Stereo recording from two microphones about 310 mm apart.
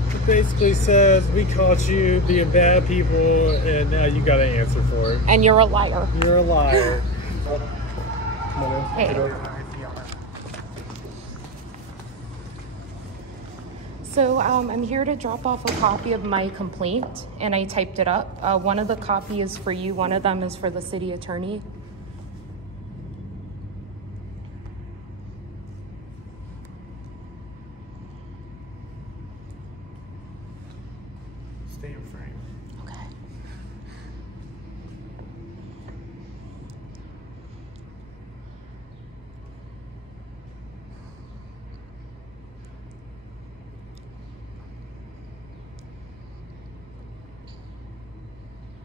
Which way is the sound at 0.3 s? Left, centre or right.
Left.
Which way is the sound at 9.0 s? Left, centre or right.
Right.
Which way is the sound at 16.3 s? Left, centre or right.
Centre.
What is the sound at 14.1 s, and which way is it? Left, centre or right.
A woman's voice, right.